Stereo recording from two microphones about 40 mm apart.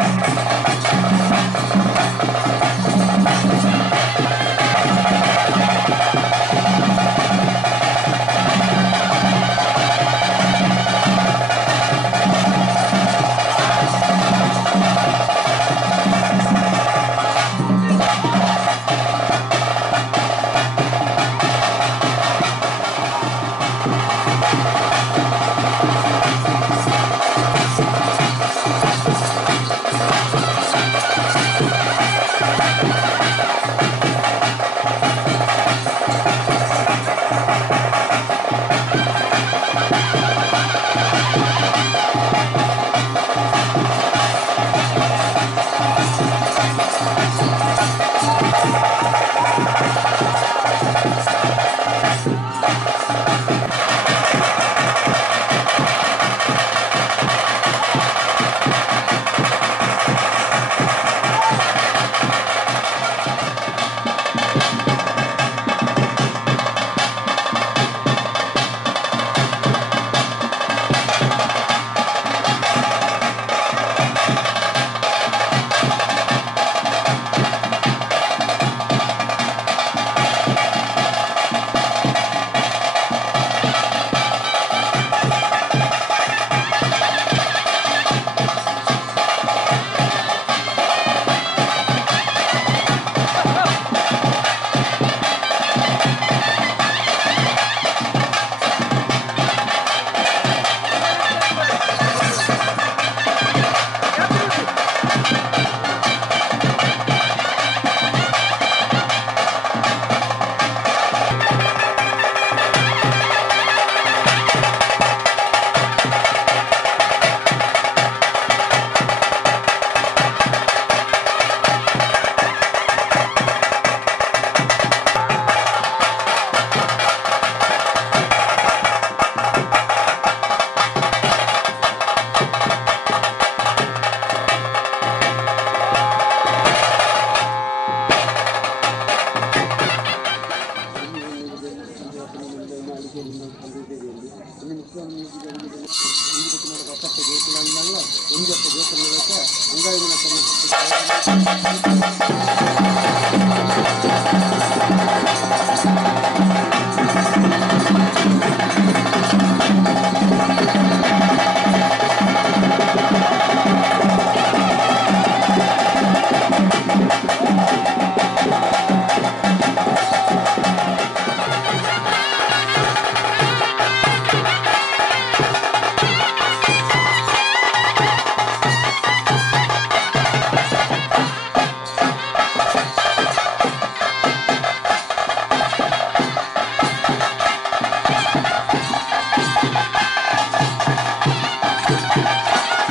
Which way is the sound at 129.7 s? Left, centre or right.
Left.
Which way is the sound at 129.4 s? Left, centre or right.
Left.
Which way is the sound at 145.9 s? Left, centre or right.
Centre.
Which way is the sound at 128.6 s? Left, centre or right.
Left.